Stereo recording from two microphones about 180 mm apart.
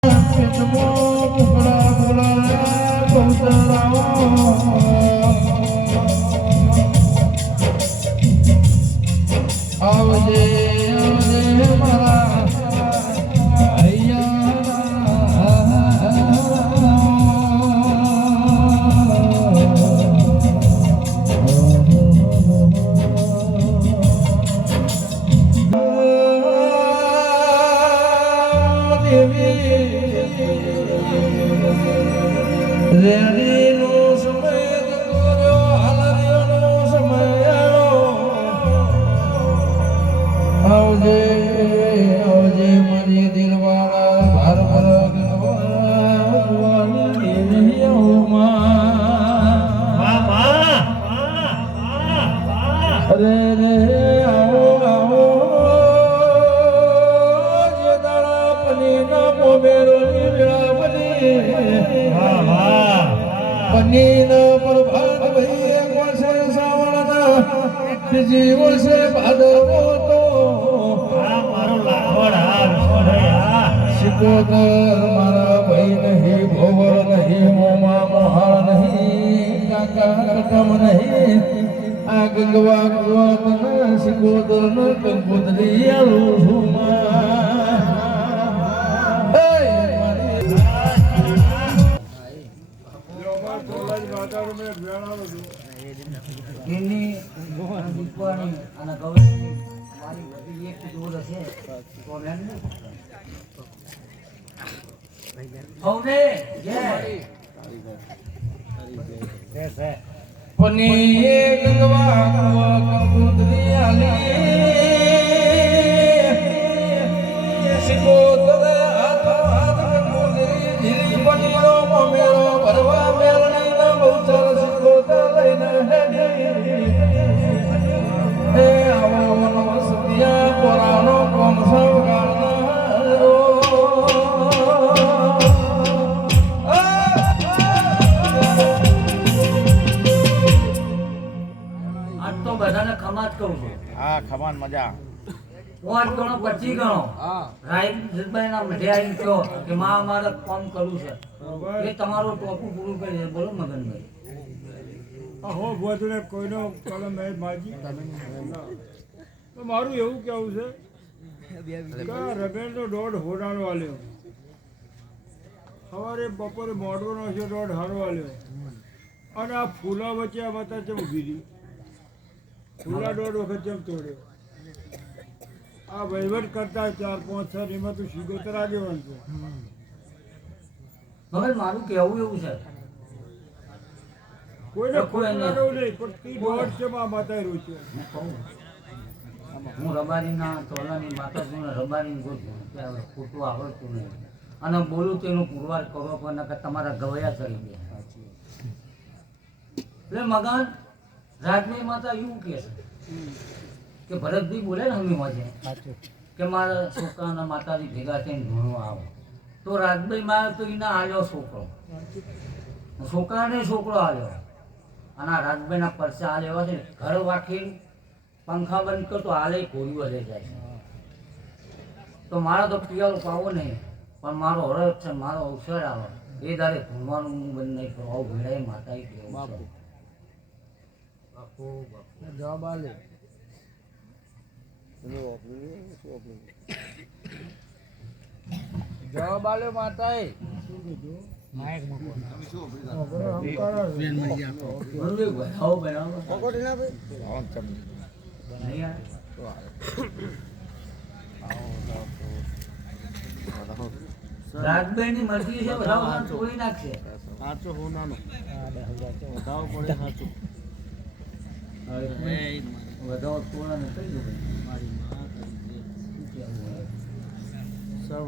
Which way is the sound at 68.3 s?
55° right (ahead or behind).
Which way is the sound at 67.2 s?
55° right (ahead or behind).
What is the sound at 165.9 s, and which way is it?
Speech, 5° right (ahead or behind).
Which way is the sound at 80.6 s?
35° right (ahead or behind).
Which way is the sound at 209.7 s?
10° right (ahead or behind).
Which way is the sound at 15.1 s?
40° right (ahead or behind).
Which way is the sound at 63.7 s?
45° right (ahead or behind).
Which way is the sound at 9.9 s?
45° right (ahead or behind).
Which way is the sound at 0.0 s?
45° right (ahead or behind).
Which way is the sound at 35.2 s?
40° right (ahead or behind).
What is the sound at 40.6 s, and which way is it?
Music, 50° right (ahead or behind).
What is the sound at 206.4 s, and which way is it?
Speech, 5° right (ahead or behind).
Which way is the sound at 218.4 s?
10° right (ahead or behind).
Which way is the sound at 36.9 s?
40° right (ahead or behind).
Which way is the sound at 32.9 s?
40° right (ahead or behind).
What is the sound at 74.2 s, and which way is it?
Music, 45° right (ahead or behind).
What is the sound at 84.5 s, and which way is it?
Music, 45° right (ahead or behind).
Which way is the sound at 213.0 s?
10° right (ahead or behind).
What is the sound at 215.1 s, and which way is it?
A man's voice, 10° right (ahead or behind).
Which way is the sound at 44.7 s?
55° right (ahead or behind).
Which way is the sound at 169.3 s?
5° right (ahead or behind).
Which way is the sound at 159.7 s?
5° right (ahead or behind).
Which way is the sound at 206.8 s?
25° right (ahead or behind).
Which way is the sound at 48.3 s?
35° right (ahead or behind).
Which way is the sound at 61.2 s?
45° right (ahead or behind).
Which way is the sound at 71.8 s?
50° right (ahead or behind).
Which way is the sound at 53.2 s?
40° right (ahead or behind).